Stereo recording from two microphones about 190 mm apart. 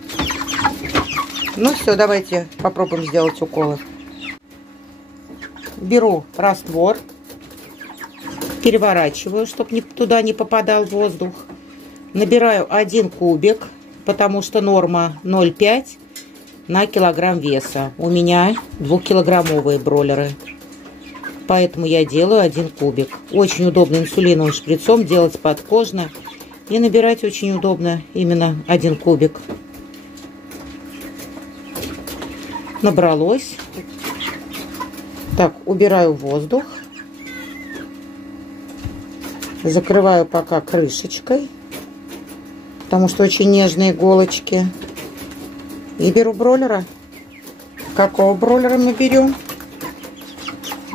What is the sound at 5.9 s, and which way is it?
Speech, 30° left (ahead or behind).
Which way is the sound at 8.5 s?
40° left (ahead or behind).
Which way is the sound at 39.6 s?
25° left (ahead or behind).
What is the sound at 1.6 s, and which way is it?
Speech, centre (ahead or behind).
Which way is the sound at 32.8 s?
35° left (ahead or behind).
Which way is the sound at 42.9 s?
20° left (ahead or behind).